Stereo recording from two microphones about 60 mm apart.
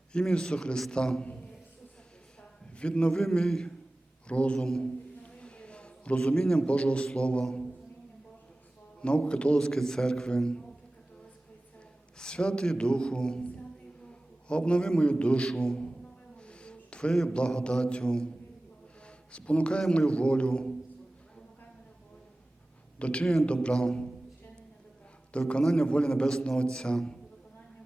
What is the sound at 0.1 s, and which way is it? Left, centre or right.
A man's voice, centre.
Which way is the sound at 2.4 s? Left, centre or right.
Centre.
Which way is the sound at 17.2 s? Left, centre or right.
Centre.